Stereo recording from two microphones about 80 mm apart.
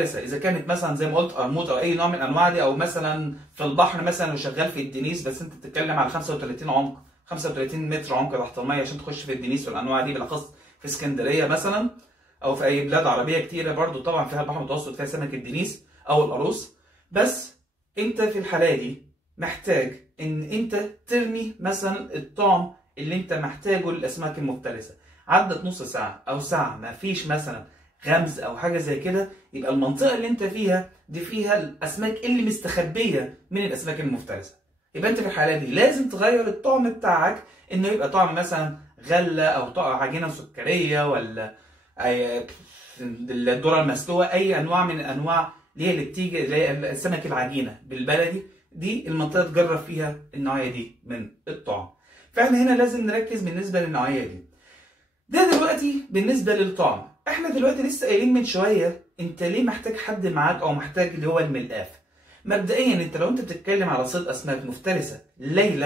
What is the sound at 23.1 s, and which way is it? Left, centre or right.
Speech, centre.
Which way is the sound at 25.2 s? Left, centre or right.
Right.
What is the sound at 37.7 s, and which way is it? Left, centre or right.
Speech, right.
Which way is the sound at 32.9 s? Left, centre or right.
Right.